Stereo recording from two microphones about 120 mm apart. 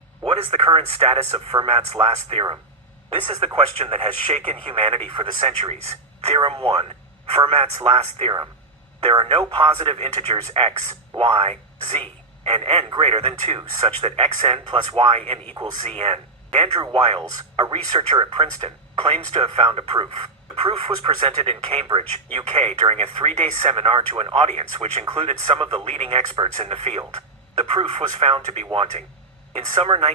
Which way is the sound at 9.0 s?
45° right (ahead or behind).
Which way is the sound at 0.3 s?
50° right (ahead or behind).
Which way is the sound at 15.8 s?
55° right (ahead or behind).